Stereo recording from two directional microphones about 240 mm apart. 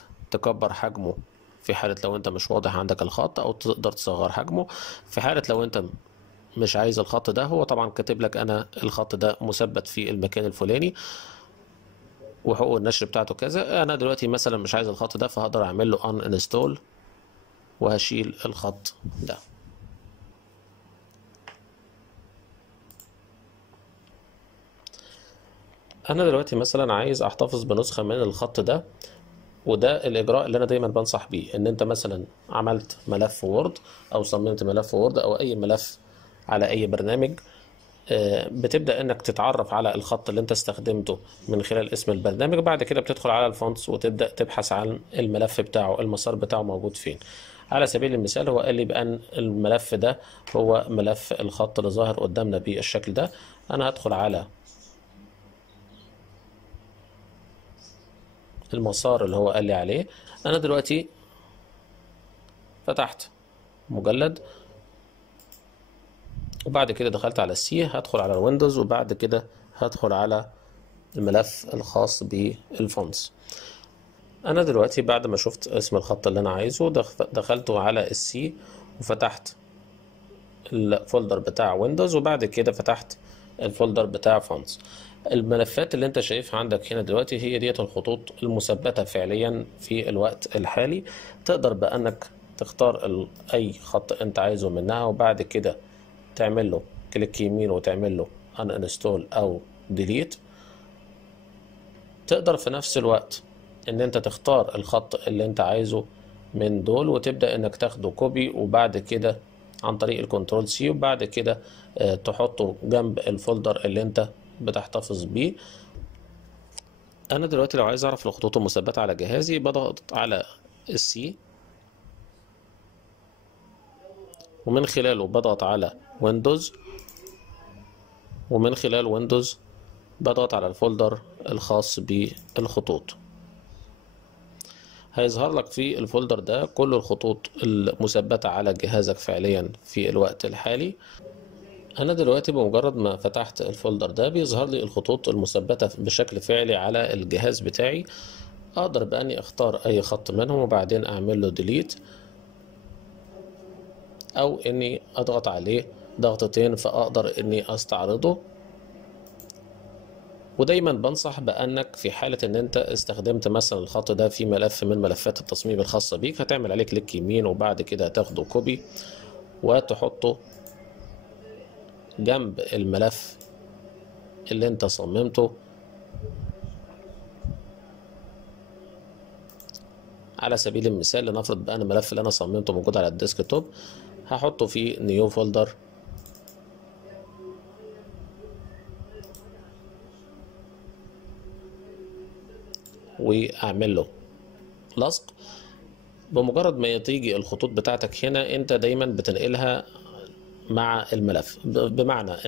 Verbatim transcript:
تكبر حجمه في حالة لو انت مش واضح عندك الخط، او تقدر تصغر حجمه في حالة لو انت مش عايز الخط ده. هو طبعا كاتب لك انا الخط ده مثبت في المكان الفلاني وحقوق النشر بتاعته كذا. انا دلوقتي مثلا مش عايز الخط ده، فهقدر اعمل له ان انستول وهشيل الخط ده. انا دلوقتي مثلا عايز احتفظ بنسخة من الخط ده، وده الاجراء اللي انا دايما بنصح بيه، ان انت مثلا عملت ملف وورد او صممت ملف وورد او اي ملف على اي برنامج، بتبدأ انك تتعرف على الخط اللي انت استخدمته من خلال اسم البرنامج. بعد كده بتدخل على الفونتس وتبدأ تبحث عن الملف بتاعه، المسار بتاعه موجود فين. على سبيل المثال هو قال لي بأن الملف ده هو ملف الخط اللي ظاهر قدامنا بالشكل ده. انا هدخل على المسار اللي هو قال لي عليه. انا دلوقتي فتحت مجلد وبعد كده دخلت على السي، هدخل على الويندوز وبعد كده هدخل على الملف الخاص بالفونتس. انا دلوقتي بعد ما شفت اسم الخط اللي انا عايزه دخلته على السي وفتحت الفولدر بتاع ويندوز وبعد كده فتحت الفولدر بتاع فونتس. الملفات اللي انت شايفها عندك هنا دلوقتي هي ديت الخطوط المثبتة فعليا في الوقت الحالي. تقدر بأنك تختار اي خط انت عايزه منها وبعد كده تعمل له كليك يمين وتعمل له ان انستول او ديليت. تقدر في نفس الوقت ان انت تختار الخط اللي انت عايزه من دول وتبدأ انك تاخده كوبي وبعد كده عن طريق الكنترول سي وبعد كده تحطه جنب الفولدر اللي انت بتحتفظ بيه. انا دلوقتي لو عايز اعرف الخطوط المثبتة على جهازي بضغط على السي ومن خلاله بضغط على ويندوز ومن خلال ويندوز بضغط على الفولدر الخاص بالخطوط. هيظهر لك في الفولدر ده كل الخطوط المثبتة على جهازك فعليا في الوقت الحالي. انا دلوقتي بمجرد ما فتحت الفولدر ده بيظهر لي الخطوط المثبتة بشكل فعلي على الجهاز بتاعي. اقدر باني اختار اي خط منهم وبعدين اعمل له ديليت او اني اضغط عليه ضغطتين فاقدر اني استعرضه. ودايما بنصح بانك في حالة ان انت استخدمت مثلا الخط ده في ملف من ملفات التصميم الخاصة بيك هتعمل عليه كليك يمين وبعد كده هتاخده كوبي وتحطه جنب الملف اللي انت صممته على سبيل المثال. لنفرض بقى الملف اللي انا صممته موجود على الديسك توب، هحطه في نيو فولدر واعمل له لصق. بمجرد ما تيجي الخطوط بتاعتك هنا انت دايما بتنقلها مع الملف، بمعنى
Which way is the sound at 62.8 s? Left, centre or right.
Centre.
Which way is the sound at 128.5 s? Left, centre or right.
Left.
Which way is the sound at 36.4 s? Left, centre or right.
Centre.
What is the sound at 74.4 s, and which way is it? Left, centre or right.
Speech, centre.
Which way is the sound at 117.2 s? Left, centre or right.
Left.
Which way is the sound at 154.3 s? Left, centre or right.
Left.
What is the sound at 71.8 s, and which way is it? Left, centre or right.
Speech, centre.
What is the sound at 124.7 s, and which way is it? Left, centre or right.
Speech, left.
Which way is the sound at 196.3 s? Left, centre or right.
Left.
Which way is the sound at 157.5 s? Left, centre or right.
Left.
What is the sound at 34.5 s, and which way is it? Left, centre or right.
Speech, centre.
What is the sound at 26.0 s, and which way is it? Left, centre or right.
Speech, centre.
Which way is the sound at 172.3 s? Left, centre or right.
Left.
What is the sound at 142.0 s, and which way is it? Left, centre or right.
Speech, left.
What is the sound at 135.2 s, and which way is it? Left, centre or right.
Speech, left.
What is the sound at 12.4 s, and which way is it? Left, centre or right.
Speech, left.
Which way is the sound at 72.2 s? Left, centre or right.
Centre.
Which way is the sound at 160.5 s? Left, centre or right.
Left.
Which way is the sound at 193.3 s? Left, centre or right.
Left.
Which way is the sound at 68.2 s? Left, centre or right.
Centre.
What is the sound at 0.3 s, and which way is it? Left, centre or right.
Speech, left.